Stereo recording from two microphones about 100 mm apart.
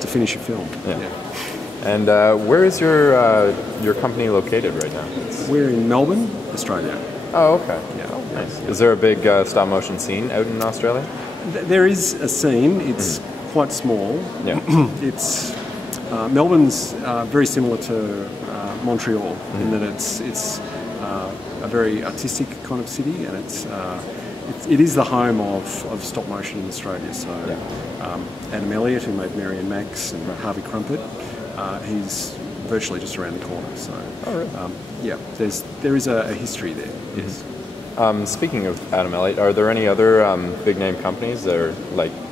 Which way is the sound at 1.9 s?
25° left (ahead or behind).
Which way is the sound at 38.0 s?
25° left (ahead or behind).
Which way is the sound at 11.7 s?
Centre (ahead or behind).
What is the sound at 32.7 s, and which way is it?
Speech, centre (ahead or behind).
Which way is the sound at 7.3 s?
25° left (ahead or behind).